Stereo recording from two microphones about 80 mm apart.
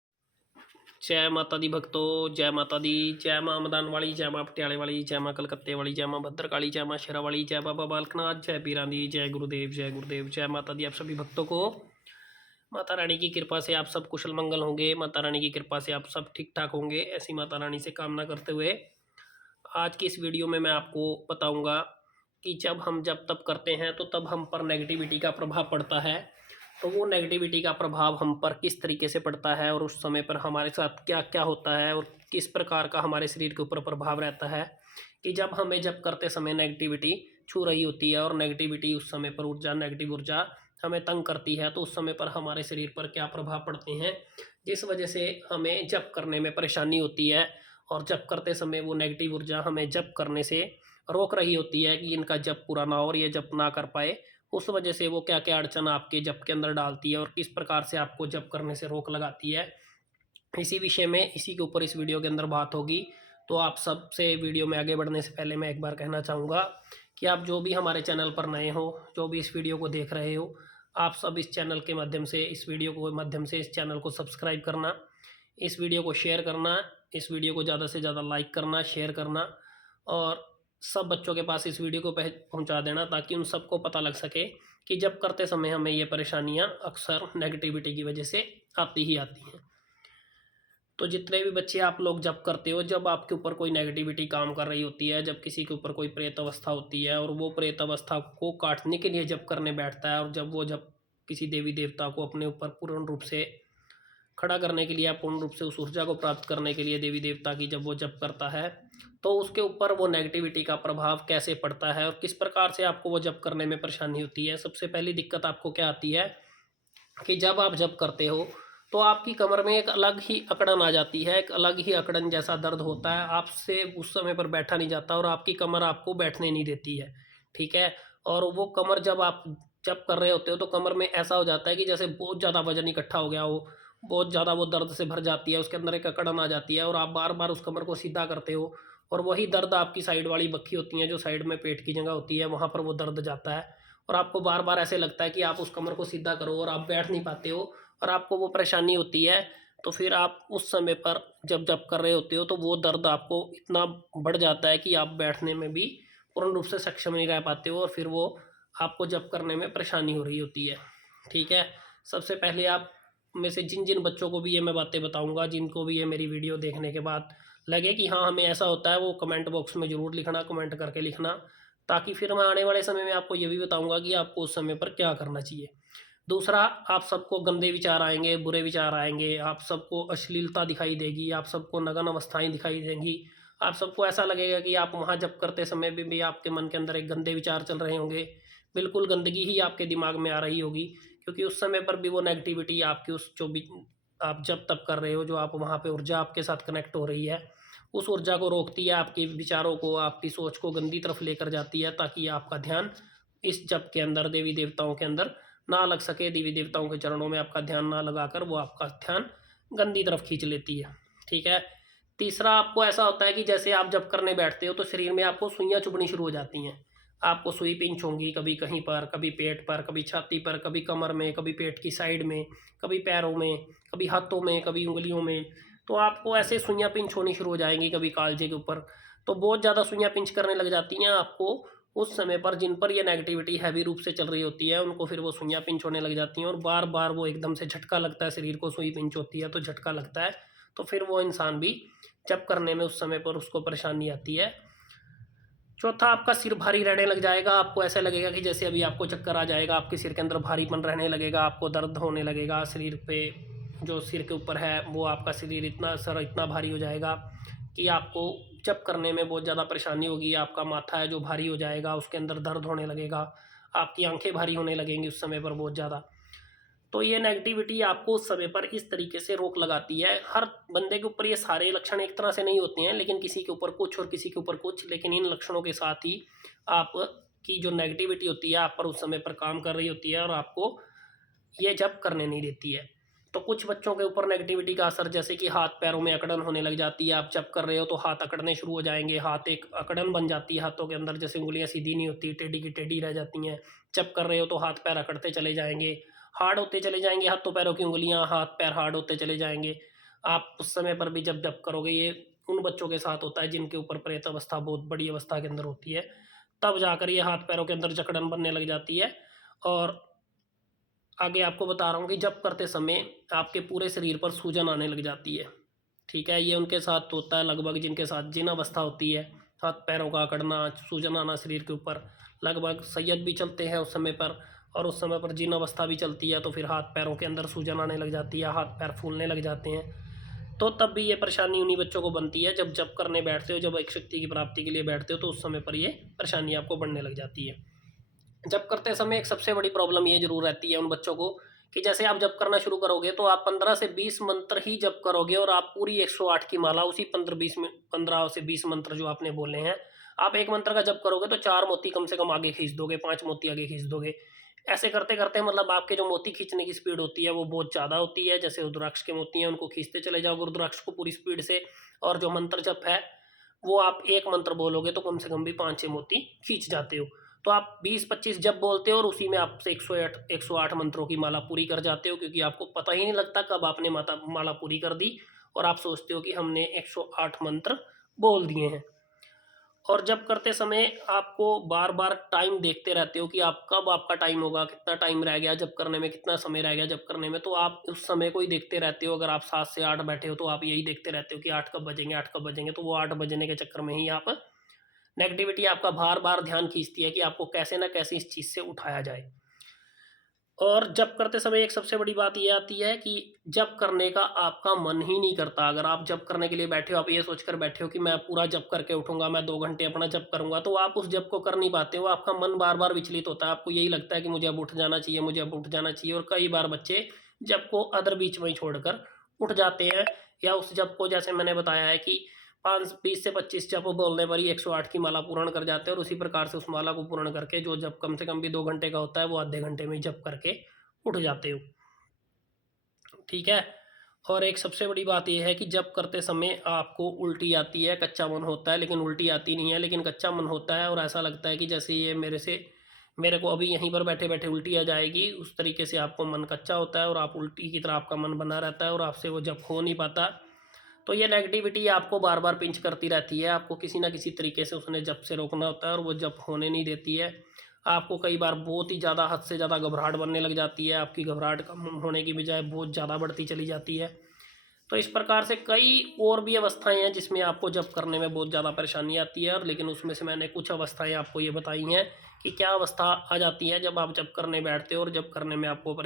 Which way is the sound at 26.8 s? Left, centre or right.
Right.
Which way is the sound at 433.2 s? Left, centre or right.
Right.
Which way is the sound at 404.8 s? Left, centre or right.
Right.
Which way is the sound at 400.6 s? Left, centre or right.
Right.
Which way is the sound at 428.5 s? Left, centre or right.
Right.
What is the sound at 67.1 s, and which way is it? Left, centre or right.
Speech, right.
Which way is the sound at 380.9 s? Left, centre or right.
Right.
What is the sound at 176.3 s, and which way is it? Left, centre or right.
Speech, right.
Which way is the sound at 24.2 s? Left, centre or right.
Right.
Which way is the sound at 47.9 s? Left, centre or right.
Right.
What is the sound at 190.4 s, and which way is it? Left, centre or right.
Speech, right.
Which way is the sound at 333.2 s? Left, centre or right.
Right.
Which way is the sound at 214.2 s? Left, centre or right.
Right.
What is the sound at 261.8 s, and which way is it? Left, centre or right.
Speech, right.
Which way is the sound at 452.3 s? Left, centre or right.
Right.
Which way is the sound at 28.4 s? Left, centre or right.
Right.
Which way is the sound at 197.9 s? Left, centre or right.
Right.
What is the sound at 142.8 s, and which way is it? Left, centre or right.
Speech, right.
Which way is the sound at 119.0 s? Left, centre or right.
Right.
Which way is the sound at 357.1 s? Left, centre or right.
Right.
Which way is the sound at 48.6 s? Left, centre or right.
Right.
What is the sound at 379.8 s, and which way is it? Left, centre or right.
Speech, right.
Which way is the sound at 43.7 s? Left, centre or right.
Right.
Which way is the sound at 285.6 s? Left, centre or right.
Right.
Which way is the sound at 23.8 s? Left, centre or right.
Centre.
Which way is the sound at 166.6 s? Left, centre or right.
Right.